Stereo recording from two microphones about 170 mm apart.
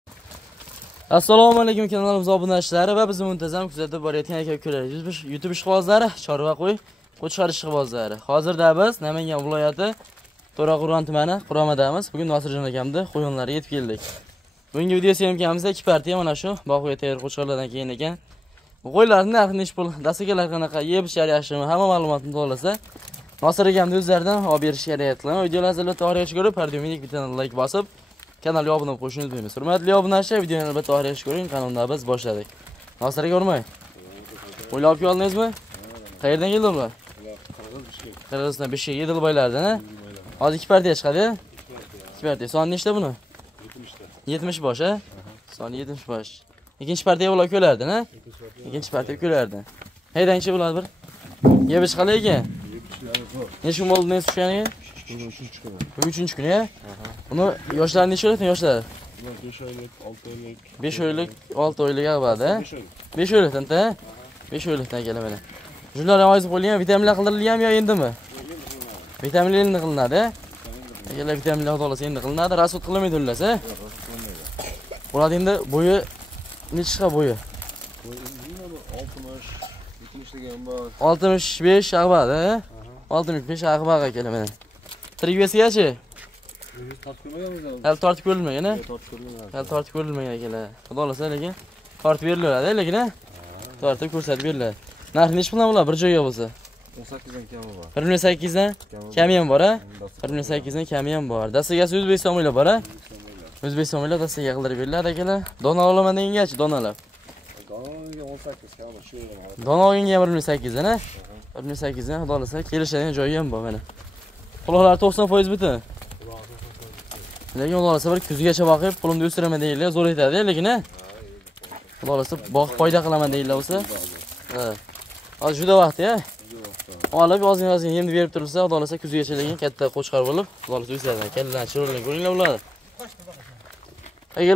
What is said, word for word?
Assalomu alaykum kanalimiz obunachilari va bizni muntazam kuzatib borayotgan aka-ukalar, YouTube ishqibozlari, chorva qo'y, qo'chqar ishqibozlari. Hozirda biz Namangan viloyati To'raqo'rg'on tumani Quromadamiz. Bugun Nosirjon akamni qo'yinlariga yetib keldik. Bugungi video syomkamizda ikki partiya mana shu boqqa tayyor qo'chqarlardan keyin ekan. Bu qo'ylarning narxi necha pul, dasakalar qanaqa, yeb ichar yaxshimi, hamma ma'lumotni to'lasa Nosir akamni o'zlaridan olib berishga harakat qilaman. Videolarni to'g'ri ko'rib, videoga bitta like bosib, kanalga obuna bo'lib qo'yishni unutmaymiz. Hurmatli obunachilar, videoni albatta to'g'ri ko'ring. Qanunda biz boshladik. Nosir aka o'rmay. Qo'ylar olib keldingizmi? Qayerdan keldi ular? Qirg'iziston Bishkek Edilboylardan, ha? Hozir ikki partiya chiqadi. ikki partiya. Soni nechta buni? yetmish bosh, ha? Soni yetmish bosh. Ikkinchi partiya bular ko'lardi, ha? Ikkinchi partiya ko'lardi. Haydanchi bular bir. Yebish qalay ekan? Necha kun bo'ldi men tushganiga? uchinchi kun. uchinchi kun, ha? Buni yoshlar necha o'tdi yoshlar? besh oylik, olti oylik. besh oylik, olti oylik albatta, ha? besh oylikdan, ha? besh oylikdan keladi mana. Shunlar ham oyizib qo'yilgan, vitaminlar qildirilgan yo endimi? Vitaminlar endi qilinadi, ha? Agar vitaminlar to'lasa endi qilinadi, rasud qilmaydi ular, ha? Bular endi bo'yi necha bo'yi? oltmish, yetmish degan bor. oltmish besh ag'baq, ha? oltmish besh ag'baq keladi mana. Trigvesigachi? Tortib ko'rmaganmiz. Hali tortib ko'rilmagan, ha? Tortib ko'rilmagan. Hali tortib ko'rilmagan ekanlar. Xudo xolasa lekin tortib beriladi, lekin ha? Tortib ko'rsatib beriladi. Narxi necha puldan bular bir joyga bo'lsa? o'n sakkizdan kami bor. bir ming sakkiz dan kami ham bor, ha? bir ming sakkiz dan kami ham bor. Dastigasi O'zbekiston bo'ylab bor, ha? O'zbekiston bo'ylab dastiga qildirib beriladi akalar. Dona olaman degangachi donalar. Donaga o'n sakkiz kami shu yerda. Dona olganga bir ming sakkiz dan, ha? bir ming sakkiz dan xudo xolasa kelishadigan joyi ham bor mana. Quloqlar to'qson foiz butun. Lekin xudo xolasa bir kuzgacha boqib, pulimni o'stiraman deylar, zo'r aytadi, lekin ha. Xudo xolasa boqib foyda qilaman deylar bo'lsa. Ha. Hozir juda vaqti, ha. Olib ozgina-ozgina yemni berib turilsa, xudo xolasa kuzgacha lekin katta qo'chqar bo'lib, xudo xolasa o'sadi. Kallalarni chiroyli ko'ringlar ularni.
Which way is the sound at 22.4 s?
5° left (ahead or behind).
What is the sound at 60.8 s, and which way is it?
Speech, 5° left (ahead or behind).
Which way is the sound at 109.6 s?
Centre (ahead or behind).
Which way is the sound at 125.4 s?
Centre (ahead or behind).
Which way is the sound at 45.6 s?
Centre (ahead or behind).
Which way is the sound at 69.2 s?
5° left (ahead or behind).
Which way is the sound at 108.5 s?
45° right (ahead or behind).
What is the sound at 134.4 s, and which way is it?
Speech, 5° left (ahead or behind).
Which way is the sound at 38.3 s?
Centre (ahead or behind).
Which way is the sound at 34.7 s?
Centre (ahead or behind).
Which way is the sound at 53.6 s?
5° left (ahead or behind).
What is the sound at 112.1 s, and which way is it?
Speech, 5° left (ahead or behind).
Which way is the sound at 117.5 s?
Centre (ahead or behind).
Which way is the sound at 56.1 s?
5° left (ahead or behind).